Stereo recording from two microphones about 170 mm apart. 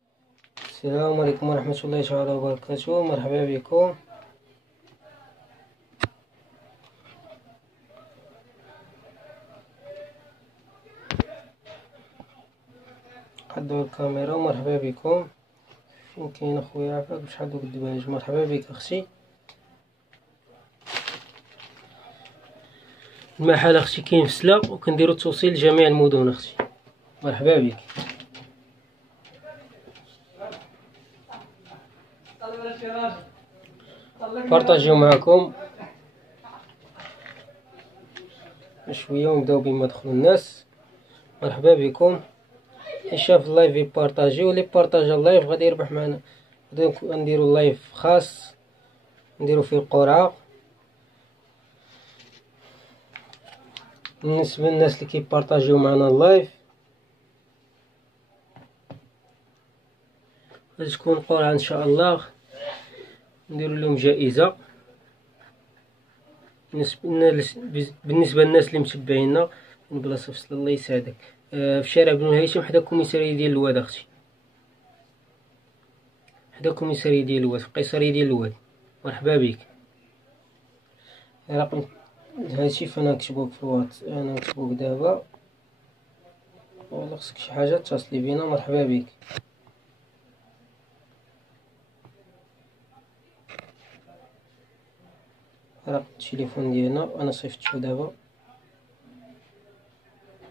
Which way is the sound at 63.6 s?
15° left (ahead or behind).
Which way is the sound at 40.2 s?
20° left (ahead or behind).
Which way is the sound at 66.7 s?
10° left (ahead or behind).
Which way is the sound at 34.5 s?
30° left (ahead or behind).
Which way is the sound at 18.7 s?
25° right (ahead or behind).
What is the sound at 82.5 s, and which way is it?
Speech, 20° left (ahead or behind).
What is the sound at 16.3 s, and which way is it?
Speech, 15° left (ahead or behind).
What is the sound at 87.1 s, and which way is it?
Speech, 20° left (ahead or behind).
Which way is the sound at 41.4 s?
5° left (ahead or behind).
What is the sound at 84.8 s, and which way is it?
Speech, 20° left (ahead or behind).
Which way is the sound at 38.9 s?
15° left (ahead or behind).